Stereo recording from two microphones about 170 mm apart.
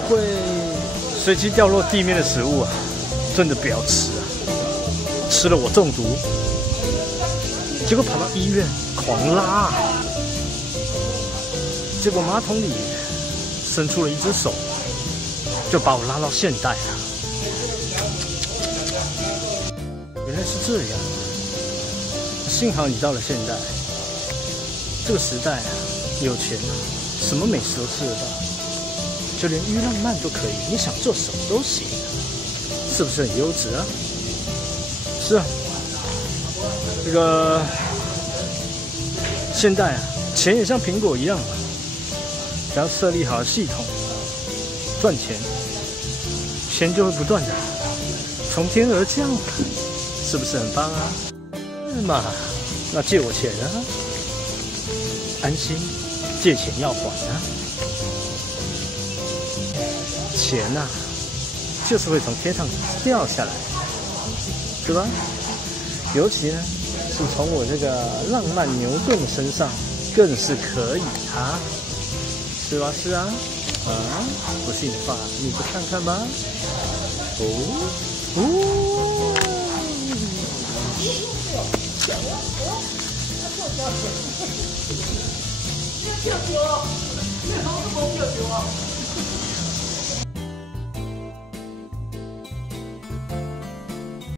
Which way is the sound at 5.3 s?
Centre (ahead or behind).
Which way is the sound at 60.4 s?
5° right (ahead or behind).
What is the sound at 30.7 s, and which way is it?
Speech, centre (ahead or behind).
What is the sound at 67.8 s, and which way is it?
Speech, 20° right (ahead or behind).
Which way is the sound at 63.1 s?
15° right (ahead or behind).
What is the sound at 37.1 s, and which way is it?
Speech, centre (ahead or behind).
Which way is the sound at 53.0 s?
5° right (ahead or behind).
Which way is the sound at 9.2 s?
5° right (ahead or behind).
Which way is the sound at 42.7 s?
10° right (ahead or behind).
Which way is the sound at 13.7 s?
10° right (ahead or behind).